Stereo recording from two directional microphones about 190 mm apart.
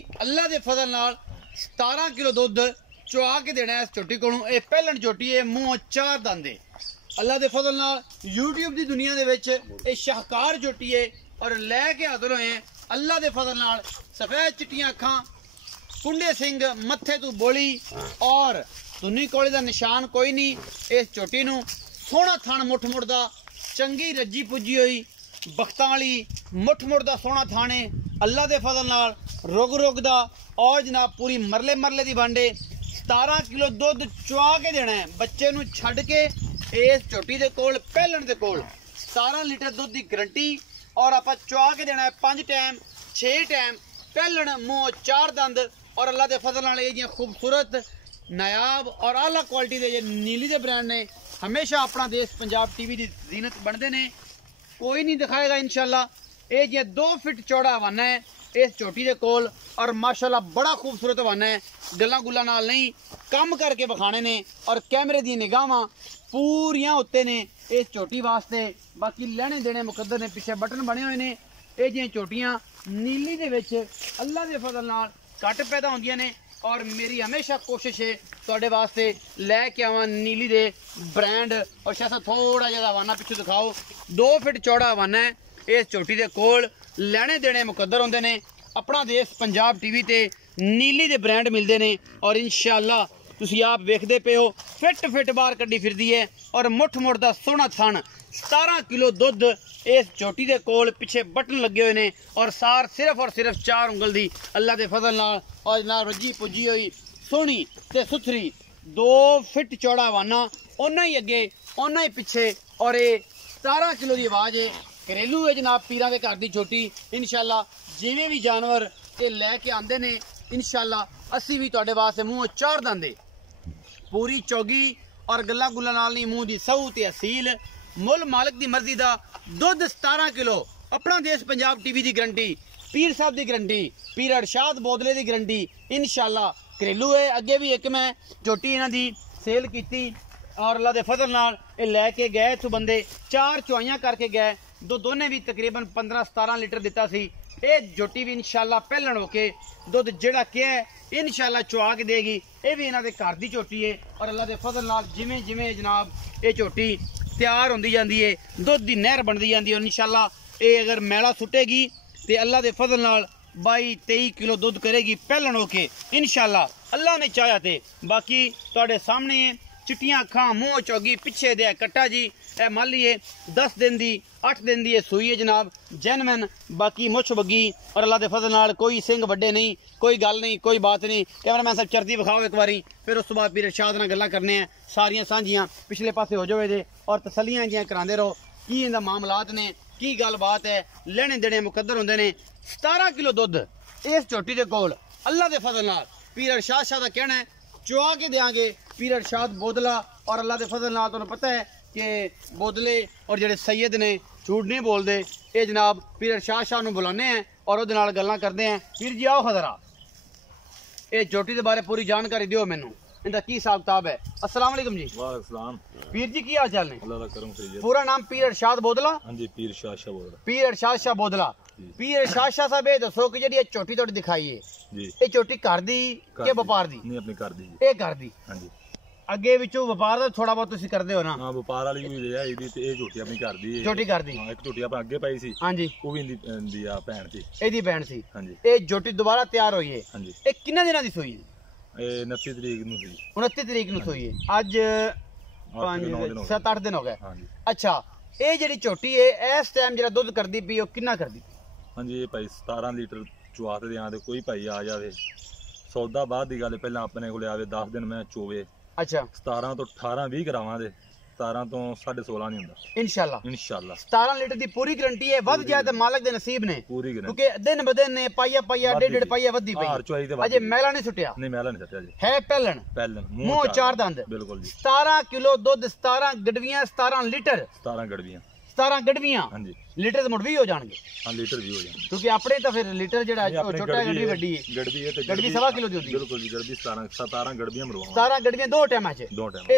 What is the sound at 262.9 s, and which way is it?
A man's voice, 15° left (ahead or behind).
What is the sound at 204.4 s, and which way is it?
A man's voice, 10° right (ahead or behind).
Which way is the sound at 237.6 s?
10° left (ahead or behind).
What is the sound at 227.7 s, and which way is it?
A man's voice, 10° left (ahead or behind).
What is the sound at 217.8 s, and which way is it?
A man's voice, 15° left (ahead or behind).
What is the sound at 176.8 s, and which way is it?
Speech, 20° left (ahead or behind).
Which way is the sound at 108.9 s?
45° left (ahead or behind).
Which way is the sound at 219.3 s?
5° right (ahead or behind).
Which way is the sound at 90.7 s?
40° left (ahead or behind).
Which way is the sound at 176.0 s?
35° left (ahead or behind).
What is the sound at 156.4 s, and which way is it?
Speech, 50° left (ahead or behind).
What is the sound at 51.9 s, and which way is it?
Speech, 20° left (ahead or behind).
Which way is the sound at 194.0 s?
15° left (ahead or behind).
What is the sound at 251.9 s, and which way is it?
Speech, 5° right (ahead or behind).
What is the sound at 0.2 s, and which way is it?
Speech, 50° right (ahead or behind).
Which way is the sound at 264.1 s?
15° left (ahead or behind).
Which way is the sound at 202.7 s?
30° right (ahead or behind).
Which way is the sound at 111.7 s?
25° left (ahead or behind).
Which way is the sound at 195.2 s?
55° right (ahead or behind).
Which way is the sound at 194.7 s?
25° right (ahead or behind).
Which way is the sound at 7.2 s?
40° right (ahead or behind).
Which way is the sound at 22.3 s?
55° right (ahead or behind).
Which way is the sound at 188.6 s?
10° left (ahead or behind).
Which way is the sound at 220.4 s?
15° left (ahead or behind).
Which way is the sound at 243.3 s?
10° left (ahead or behind).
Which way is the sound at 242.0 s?
5° right (ahead or behind).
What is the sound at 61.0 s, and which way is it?
Speech, 45° right (ahead or behind).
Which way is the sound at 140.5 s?
35° left (ahead or behind).